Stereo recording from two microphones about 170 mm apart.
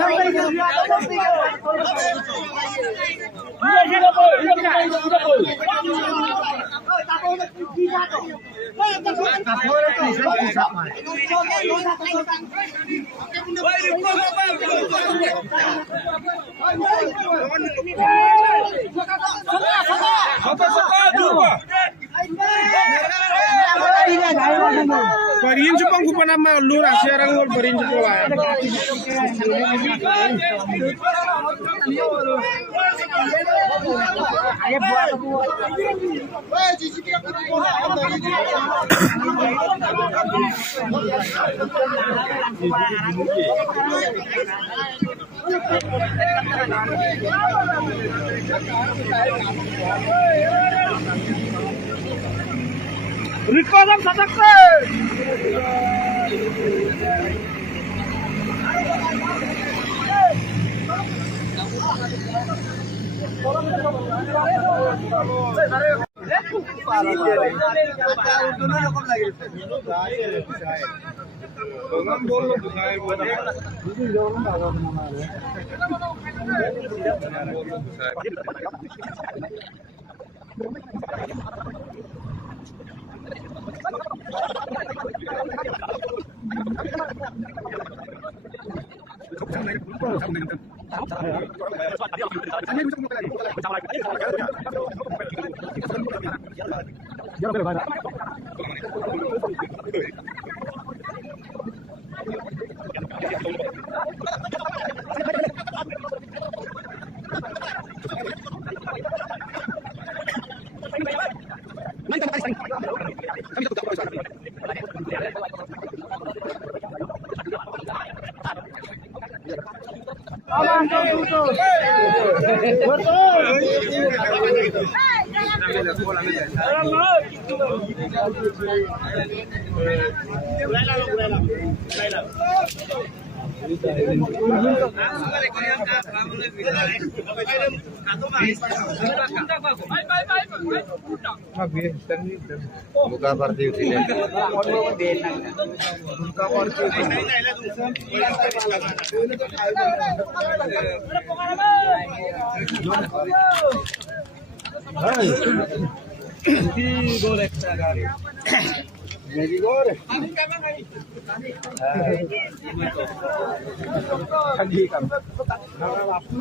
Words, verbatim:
Parin cupang kupa nama lur asyarang lur parin cupa. Rikadam satakse. Buka parti udah. Buka parti. Di golek sekali. Jadi goreng. Tadi kan.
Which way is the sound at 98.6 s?
60° right (ahead or behind).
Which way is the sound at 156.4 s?
45° left (ahead or behind).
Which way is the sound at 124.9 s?
75° right (ahead or behind).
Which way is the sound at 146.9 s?
65° left (ahead or behind).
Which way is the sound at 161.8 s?
50° left (ahead or behind).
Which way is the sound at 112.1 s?
25° right (ahead or behind).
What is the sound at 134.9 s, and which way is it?
A man's voice, 75° left (ahead or behind).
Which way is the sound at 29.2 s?
35° left (ahead or behind).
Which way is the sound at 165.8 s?
50° left (ahead or behind).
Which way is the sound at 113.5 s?
70° left (ahead or behind).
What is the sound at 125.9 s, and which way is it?
Speech, 25° right (ahead or behind).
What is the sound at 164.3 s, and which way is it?
Speech, 25° left (ahead or behind).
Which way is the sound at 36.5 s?
60° left (ahead or behind).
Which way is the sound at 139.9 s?
15° left (ahead or behind).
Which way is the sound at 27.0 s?
80° left.